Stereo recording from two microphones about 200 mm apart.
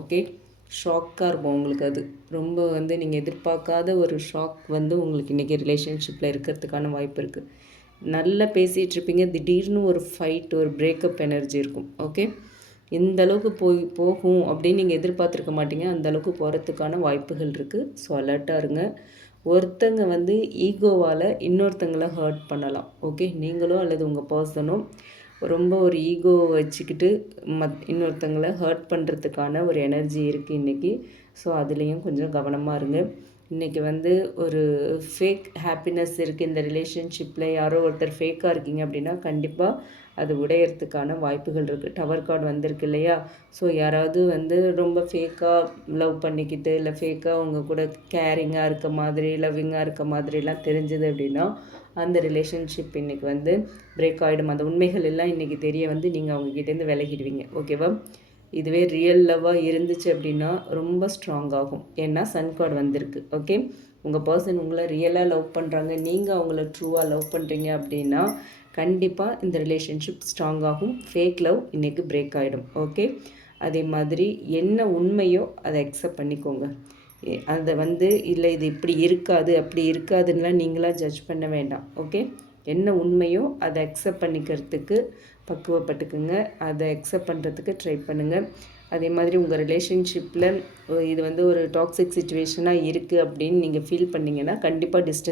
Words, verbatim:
Okay, ஷாக்காக இருக்கும் உங்களுக்கு. அது ரொம்ப வந்து நீங்கள் எதிர்பார்க்காத ஒரு ஷாக் வந்து உங்களுக்கு இன்றைக்கி ரிலேஷன்ஷிப்பில் இருக்கிறதுக்கான வாய்ப்பு இருக்குது. நல்லா பேசிகிட்ருப்பீங்க, திடீர்னு ஒரு ஃபைட், ஒரு பிரேக்கப் எனர்ஜி இருக்கும். ஓகே, இந்த அளவுக்கு போய் போகும் அப்படின்னு நீங்கள் எதிர்பார்த்துருக்க மாட்டீங்க, அந்தளவுக்கு போகிறதுக்கான வாய்ப்புகள் இருக்குது. ஸோ அலர்ட்டாக இருங்க. ஒருத்தங்க வந்து ஈகோவால் இன்னொருத்தங்களை ஹர்ட் பண்ணலாம். ஓகே, நீங்களோ அல்லது உங்கள் பர்சனோ ரொம்ப ஒரு ஈகோவை வச்சுக்கிட்டு மத் இன்னொருத்தங்களை ஹர்ட் பண்ணுறதுக்கான ஒரு எனர்ஜி இருக்குது இன்றைக்கி. ஸோ அதுலேயும் கொஞ்சம் கவனமாக இருங்க. இன்றைக்கி வந்து ஒரு ஃபேக் ஹாப்பினஸ் இருக்குது இந்த ரிலேஷன்ஷிப்பில். யாரோ ஒருத்தர் ஃபேக்காக இருக்கீங்க அப்படின்னா கண்டிப்பாக அது உடையறதுக்கான வாய்ப்புகள் இருக்குது. டவர் கார்டு வந்திருக்கு இல்லையா? ஸோ யாராவது வந்து ரொம்ப ஃபேக்காக லவ் பண்ணிக்கிட்டு இல்லை ஃபேக்காக அவங்க கூட கேரிங்காக இருக்க மாதிரி லவ்விங்காக இருக்க மாதிரிலாம் தெரிஞ்சது அப்படின்னா அந்த ரிலேஷன்ஷிப் இன்றைக்கி வந்து பிரேக் ஆகிடும். அந்த உண்மைகள் எல்லாம் இன்றைக்கி தெரிய வந்து நீங்கள் அவங்கக்கிட்டேருந்து விலகிடுவீங்க. ஓகேவா? இதுவே ரியல் லவ்வாக இருந்துச்சு அப்படின்னா ரொம்ப ஸ்ட்ராங் ஆகும். ஏன்னா சன் கார்டு வந்திருக்கு. ஓகே, உங்கள் பர்சன் உங்களை ரியலாக லவ் பண்ணுறாங்க, நீங்கள் அவங்கள ட்ரூவாக லவ் பண்ணுறீங்க அப்படின்னா கண்டிப்பாக இந்த ரிலேஷன்ஷிப் ஸ்ட்ராங் ஆகும். ஃபேக் லவ் இன்றைக்கி பிரேக் ஆகிடும். ஓகே, அதே மாதிரி என்ன உண்மையோ அதை அக்செப்ட் பண்ணிக்கோங்க. அதை வந்து இல்லை இது இப்படி இருக்காது அப்படி இருக்காதுன்னெலாம் நீங்களாக ஜட்ஜ் பண்ண வேண்டாம். ஓகே, என்ன உண்மையோ அதை அக்செப்ட் பண்ணிக்கிறதுக்கு பக்குவப்பட்டுக்குங்க. அதை அக்செப்ட் பண்ணுறதுக்கு ட்ரை பண்ணுங்கள். அதே மாதிரி உங்கள் ரிலேஷன்ஷிப்பில் இது வந்து ஒரு டாக்ஸிக் சிச்சுவேஷனாக இருக்குது அப்படின்னு நீங்கள் ஃபீல் பண்ணிங்கன்னா கண்டிப்பாக டிஸ்டன்ஸ்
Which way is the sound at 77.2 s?
40° right (ahead or behind).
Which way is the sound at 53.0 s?
55° right (ahead or behind).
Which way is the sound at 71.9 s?
50° right (ahead or behind).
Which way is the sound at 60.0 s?
40° right (ahead or behind).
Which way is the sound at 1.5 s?
45° right (ahead or behind).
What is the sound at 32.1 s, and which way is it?
Speech, 35° right (ahead or behind).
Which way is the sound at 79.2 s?
55° right (ahead or behind).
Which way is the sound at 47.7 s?
50° right (ahead or behind).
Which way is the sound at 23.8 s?
45° right (ahead or behind).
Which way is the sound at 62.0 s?
50° right (ahead or behind).